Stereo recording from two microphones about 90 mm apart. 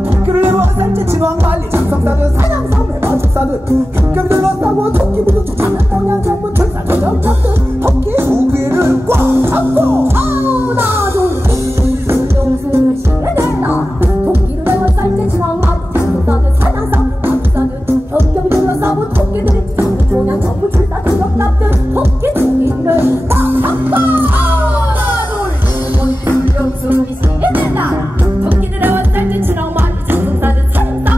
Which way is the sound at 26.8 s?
20° right (ahead or behind).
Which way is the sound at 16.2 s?
25° right (ahead or behind).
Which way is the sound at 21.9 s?
25° right (ahead or behind).